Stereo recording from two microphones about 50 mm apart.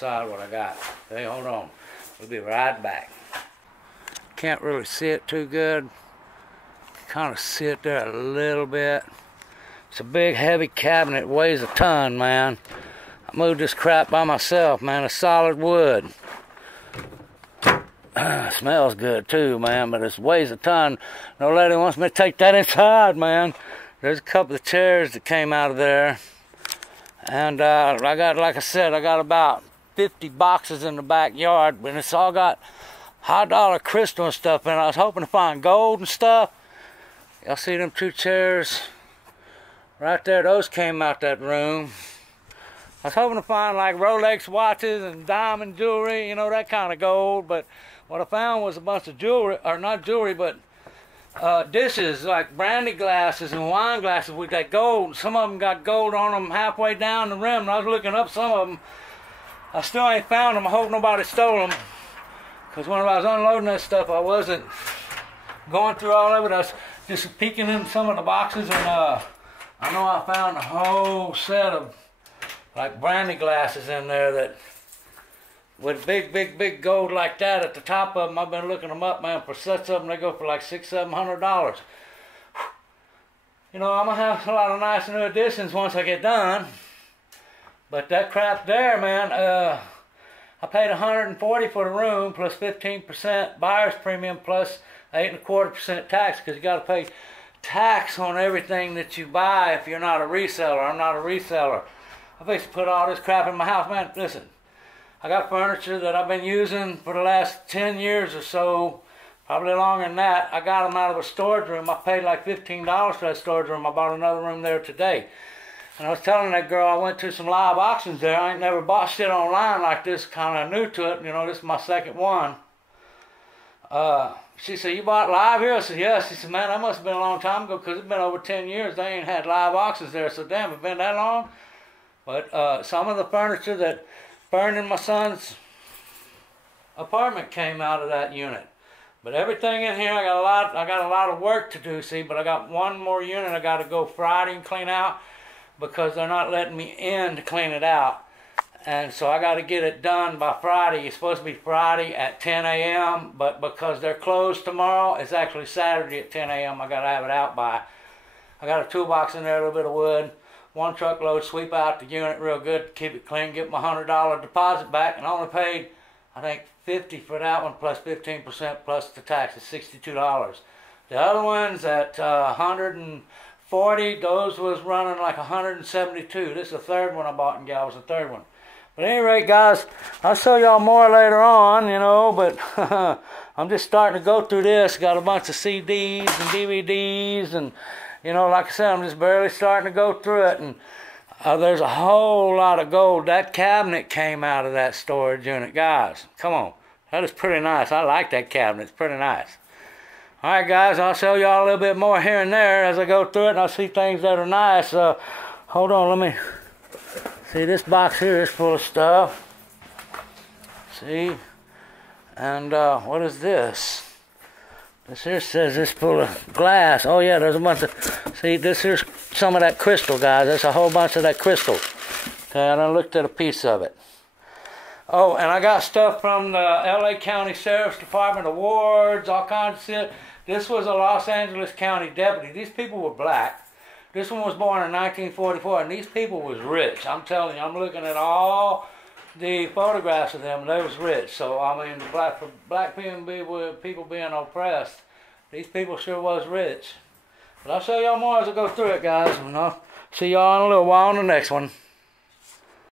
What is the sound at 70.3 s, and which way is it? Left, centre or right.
Speech, centre.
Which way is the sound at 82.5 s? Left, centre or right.
Centre.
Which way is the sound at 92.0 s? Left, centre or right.
Left.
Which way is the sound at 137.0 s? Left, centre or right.
Centre.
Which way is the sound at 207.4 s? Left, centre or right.
Left.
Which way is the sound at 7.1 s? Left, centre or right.
Centre.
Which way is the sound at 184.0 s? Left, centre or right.
Centre.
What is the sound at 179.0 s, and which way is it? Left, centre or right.
Speech, left.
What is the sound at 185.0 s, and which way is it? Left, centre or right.
Speech, centre.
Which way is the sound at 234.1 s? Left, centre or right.
Centre.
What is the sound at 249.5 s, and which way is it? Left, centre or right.
Speech, right.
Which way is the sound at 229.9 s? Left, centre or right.
Centre.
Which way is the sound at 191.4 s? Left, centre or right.
Centre.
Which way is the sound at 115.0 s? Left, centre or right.
Centre.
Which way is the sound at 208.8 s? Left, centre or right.
Left.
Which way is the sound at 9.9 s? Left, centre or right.
Left.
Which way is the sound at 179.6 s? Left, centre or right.
Left.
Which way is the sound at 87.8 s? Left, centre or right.
Left.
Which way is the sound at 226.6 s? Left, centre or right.
Centre.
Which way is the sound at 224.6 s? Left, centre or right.
Centre.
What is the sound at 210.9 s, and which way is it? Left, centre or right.
Speech, centre.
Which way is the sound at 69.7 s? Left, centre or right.
Centre.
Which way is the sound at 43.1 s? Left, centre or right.
Right.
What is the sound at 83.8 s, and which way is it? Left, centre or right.
Speech, centre.